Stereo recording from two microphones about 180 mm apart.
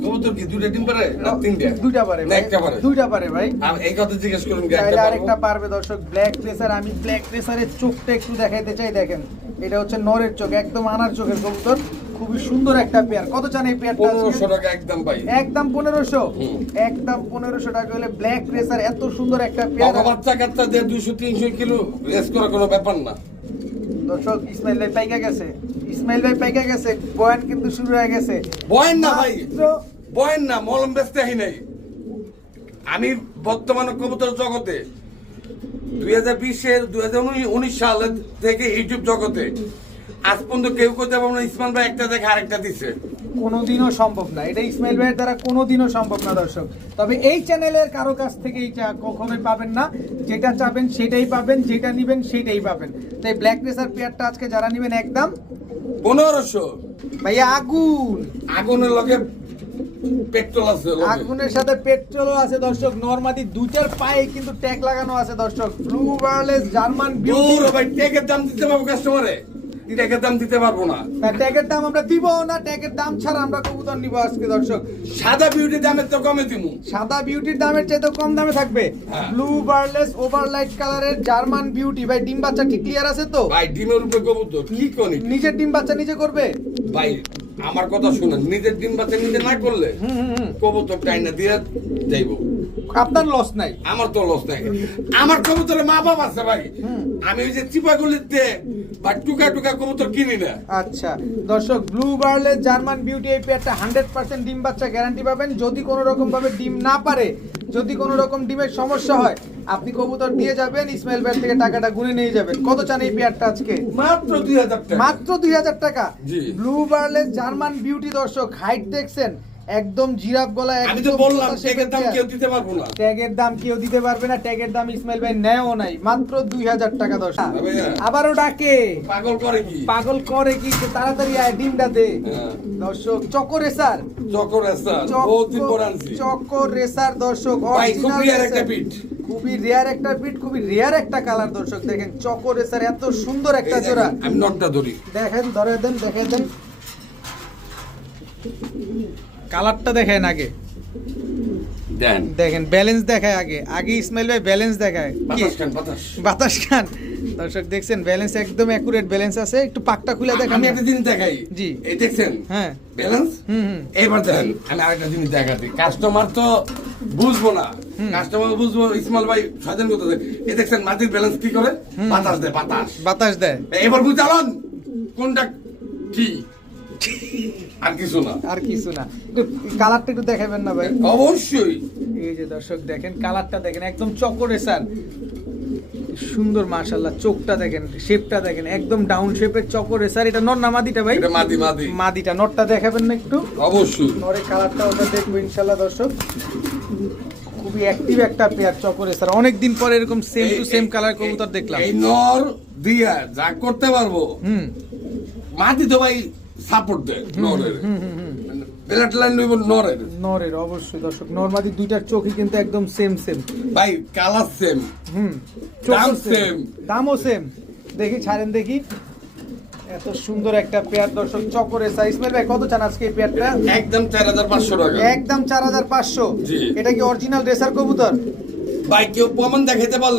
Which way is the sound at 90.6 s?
45° left (ahead or behind).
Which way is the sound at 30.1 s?
5° left (ahead or behind).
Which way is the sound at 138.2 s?
30° left (ahead or behind).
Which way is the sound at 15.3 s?
10° left (ahead or behind).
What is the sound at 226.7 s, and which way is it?
Speech, 5° right (ahead or behind).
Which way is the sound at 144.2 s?
50° left (ahead or behind).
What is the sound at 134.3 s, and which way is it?
Speech, 30° left (ahead or behind).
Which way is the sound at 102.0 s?
20° left (ahead or behind).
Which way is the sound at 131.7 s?
5° left (ahead or behind).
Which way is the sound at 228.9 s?
45° left (ahead or behind).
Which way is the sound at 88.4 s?
70° left (ahead or behind).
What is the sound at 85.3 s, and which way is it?
Speech, 5° left (ahead or behind).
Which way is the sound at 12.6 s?
10° left (ahead or behind).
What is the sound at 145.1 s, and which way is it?
Speech, 20° right (ahead or behind).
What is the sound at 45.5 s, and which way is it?
Speech, 25° left (ahead or behind).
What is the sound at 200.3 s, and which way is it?
A man's voice, 10° left (ahead or behind).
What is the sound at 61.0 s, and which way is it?
Speech, centre (ahead or behind).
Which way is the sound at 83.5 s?
50° left (ahead or behind).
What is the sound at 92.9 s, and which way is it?
Speech, 5° right (ahead or behind).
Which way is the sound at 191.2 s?
5° right (ahead or behind).